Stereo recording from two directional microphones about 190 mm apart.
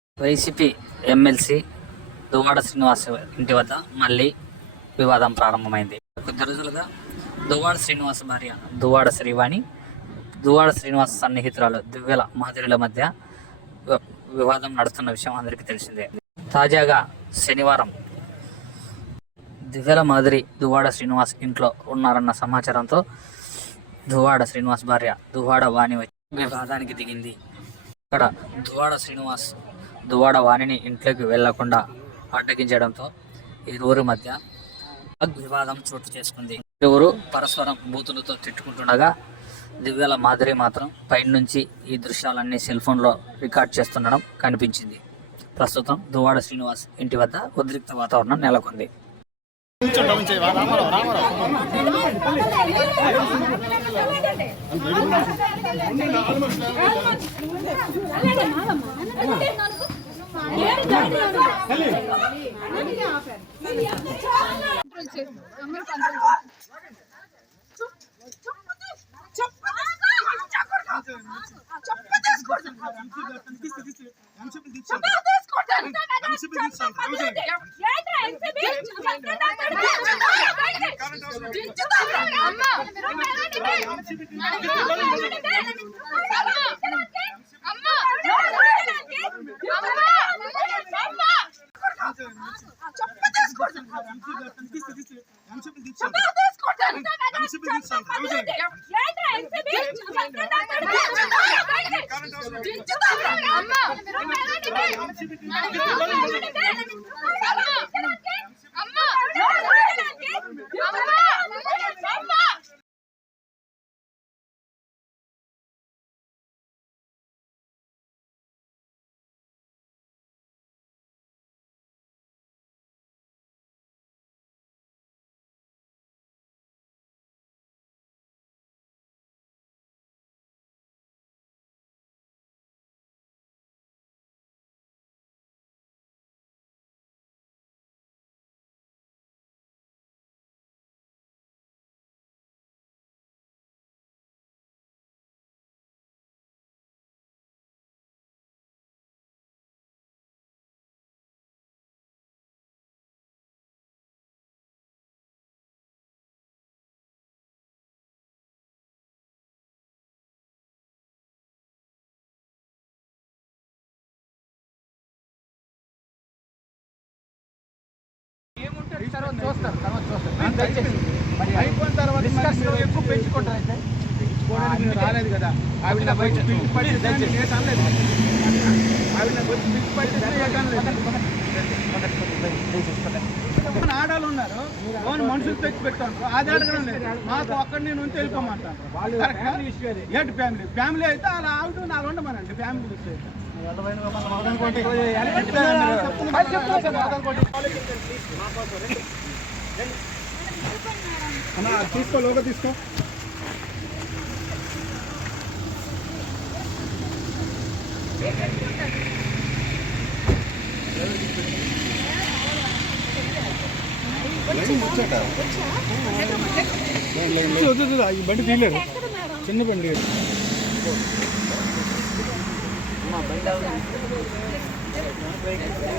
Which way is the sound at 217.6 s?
35° left (ahead or behind).